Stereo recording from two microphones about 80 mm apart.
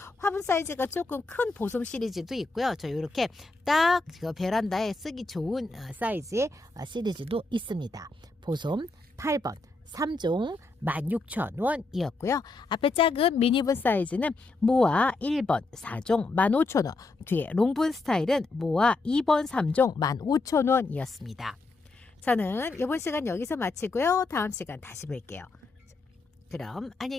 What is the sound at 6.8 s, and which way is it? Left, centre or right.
Speech, right.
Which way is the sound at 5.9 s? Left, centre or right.
Centre.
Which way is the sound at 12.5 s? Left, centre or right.
Left.